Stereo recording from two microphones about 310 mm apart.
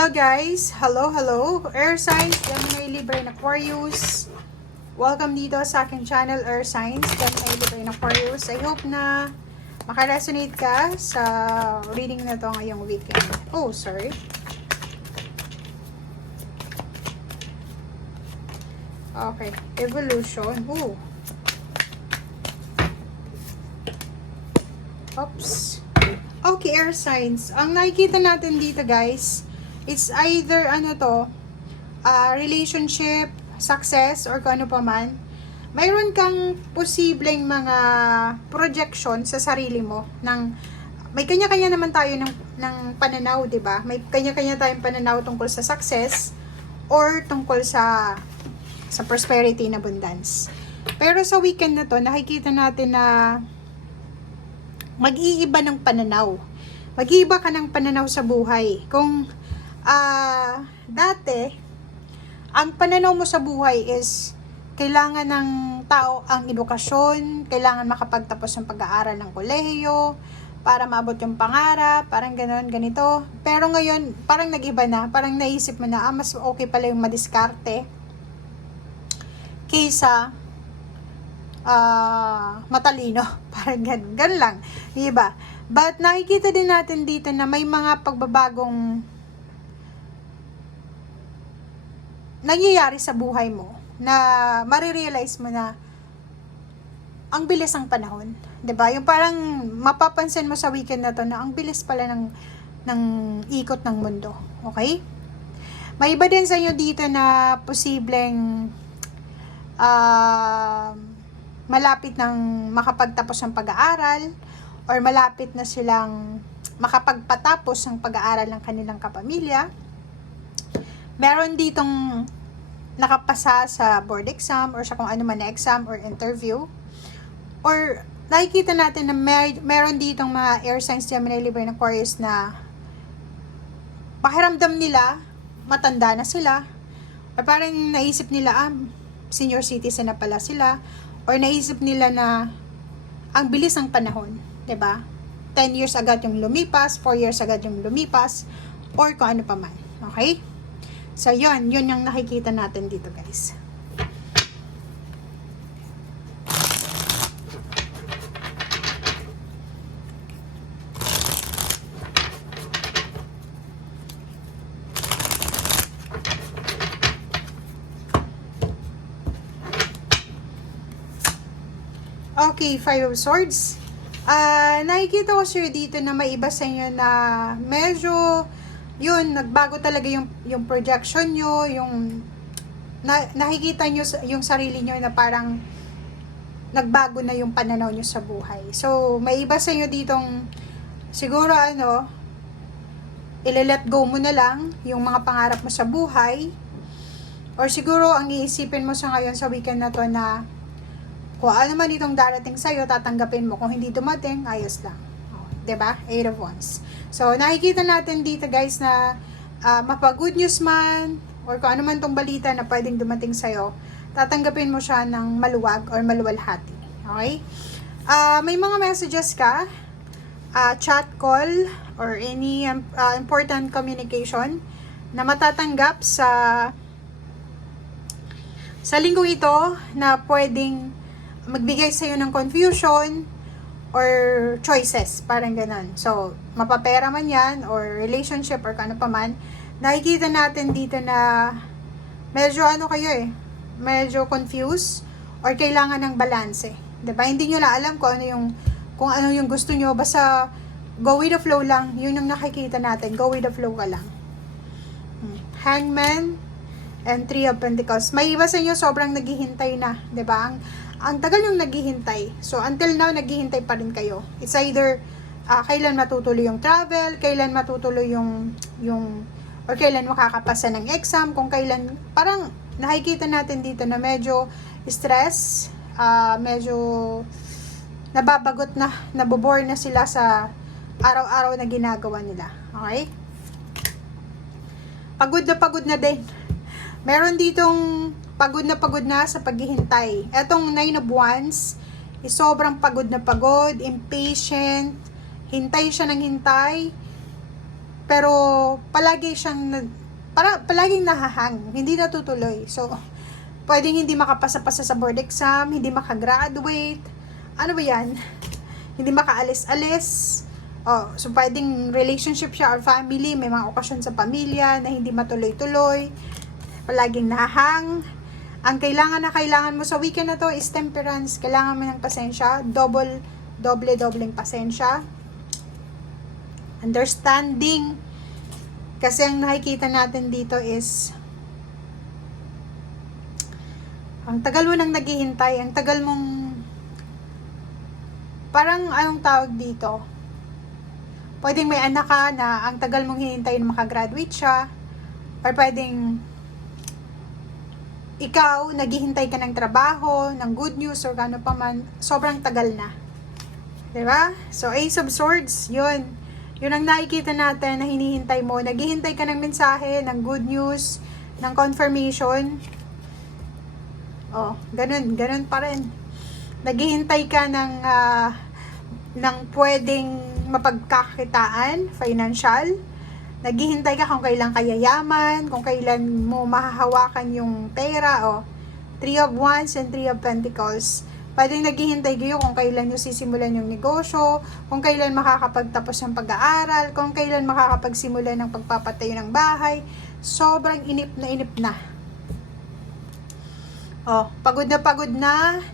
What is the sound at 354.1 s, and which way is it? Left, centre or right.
A woman's voice, centre.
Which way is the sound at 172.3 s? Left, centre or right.
Centre.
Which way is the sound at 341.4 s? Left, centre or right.
Centre.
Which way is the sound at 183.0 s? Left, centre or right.
Centre.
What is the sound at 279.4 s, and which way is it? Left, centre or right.
A woman's voice, centre.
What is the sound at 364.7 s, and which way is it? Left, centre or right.
A woman's voice, centre.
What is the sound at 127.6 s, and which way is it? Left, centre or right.
A woman's voice, centre.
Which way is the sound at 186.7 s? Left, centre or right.
Centre.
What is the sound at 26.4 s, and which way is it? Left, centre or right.
A woman's voice, centre.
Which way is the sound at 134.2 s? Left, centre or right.
Centre.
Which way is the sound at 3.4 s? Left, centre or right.
Centre.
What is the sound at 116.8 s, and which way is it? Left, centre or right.
A woman's voice, centre.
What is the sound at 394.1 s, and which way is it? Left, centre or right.
A woman's voice, centre.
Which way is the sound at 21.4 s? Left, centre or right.
Centre.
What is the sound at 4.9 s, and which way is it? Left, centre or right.
Speech, centre.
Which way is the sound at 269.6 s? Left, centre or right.
Centre.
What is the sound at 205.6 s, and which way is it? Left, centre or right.
A woman's voice, centre.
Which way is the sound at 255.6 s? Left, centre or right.
Centre.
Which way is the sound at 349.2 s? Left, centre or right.
Centre.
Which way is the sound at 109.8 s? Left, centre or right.
Centre.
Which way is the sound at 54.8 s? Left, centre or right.
Centre.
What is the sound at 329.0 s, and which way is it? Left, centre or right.
A woman's voice, centre.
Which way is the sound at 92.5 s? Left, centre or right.
Centre.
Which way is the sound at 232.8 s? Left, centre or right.
Centre.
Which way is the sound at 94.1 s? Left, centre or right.
Centre.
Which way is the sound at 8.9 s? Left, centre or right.
Centre.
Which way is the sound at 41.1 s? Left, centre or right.
Centre.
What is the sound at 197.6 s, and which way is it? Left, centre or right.
A woman's voice, centre.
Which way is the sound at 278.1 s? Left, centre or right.
Centre.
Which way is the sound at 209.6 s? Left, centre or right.
Centre.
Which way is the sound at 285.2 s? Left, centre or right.
Centre.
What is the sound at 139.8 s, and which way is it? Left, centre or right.
A woman's voice, centre.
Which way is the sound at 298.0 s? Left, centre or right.
Centre.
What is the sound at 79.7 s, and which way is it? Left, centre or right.
A woman's voice, centre.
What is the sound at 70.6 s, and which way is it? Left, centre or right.
A woman's voice, centre.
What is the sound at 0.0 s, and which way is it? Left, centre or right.
Speech, centre.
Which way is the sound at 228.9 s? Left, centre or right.
Centre.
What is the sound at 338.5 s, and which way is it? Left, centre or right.
A woman's voice, centre.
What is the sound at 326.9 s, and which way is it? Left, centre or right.
A woman's voice, centre.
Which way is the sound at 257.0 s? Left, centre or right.
Centre.